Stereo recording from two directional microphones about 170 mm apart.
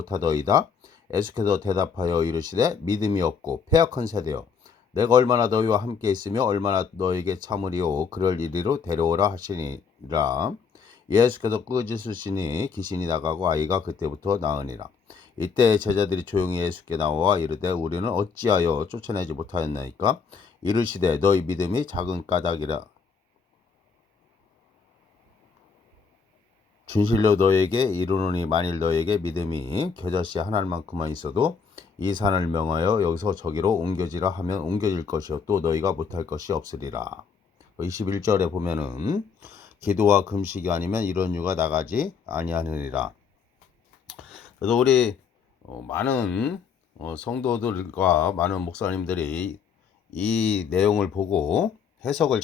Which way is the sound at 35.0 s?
20° right (ahead or behind).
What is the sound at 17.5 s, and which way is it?
Speech, 30° right (ahead or behind).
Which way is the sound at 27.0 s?
35° right (ahead or behind).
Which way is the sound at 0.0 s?
25° right (ahead or behind).